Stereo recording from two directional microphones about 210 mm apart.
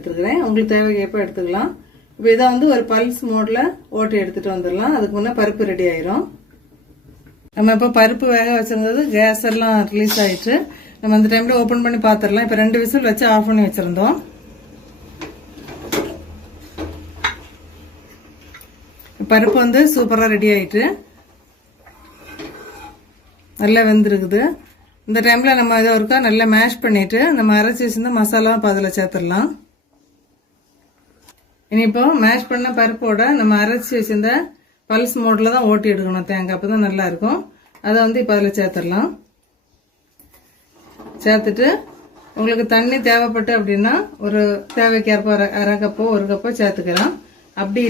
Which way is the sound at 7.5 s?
45° left (ahead or behind).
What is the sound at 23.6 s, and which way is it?
Speech, 55° left (ahead or behind).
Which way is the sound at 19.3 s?
50° left (ahead or behind).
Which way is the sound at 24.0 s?
50° left (ahead or behind).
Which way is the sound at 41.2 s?
50° left (ahead or behind).